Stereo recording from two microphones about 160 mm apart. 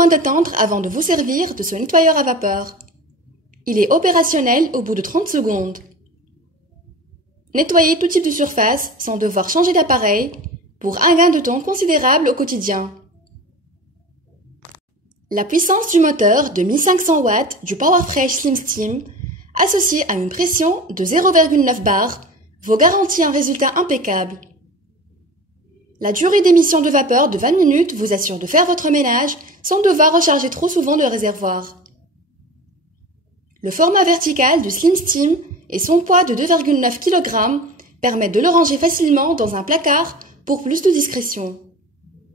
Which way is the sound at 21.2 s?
55° right (ahead or behind).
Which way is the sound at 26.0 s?
60° right (ahead or behind).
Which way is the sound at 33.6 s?
60° right (ahead or behind).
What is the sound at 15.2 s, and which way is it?
A woman's voice, 60° right (ahead or behind).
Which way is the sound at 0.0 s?
60° right (ahead or behind).